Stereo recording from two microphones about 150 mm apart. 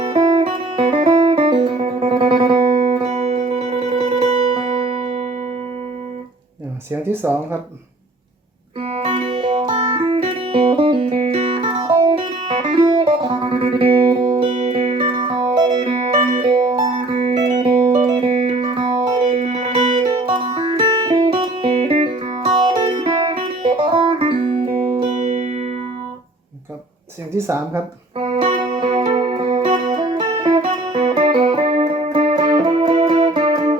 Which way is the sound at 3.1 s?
55° right (ahead or behind).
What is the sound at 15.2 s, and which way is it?
Music, 30° right (ahead or behind).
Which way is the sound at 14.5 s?
60° right (ahead or behind).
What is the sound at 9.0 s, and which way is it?
Music, 35° right (ahead or behind).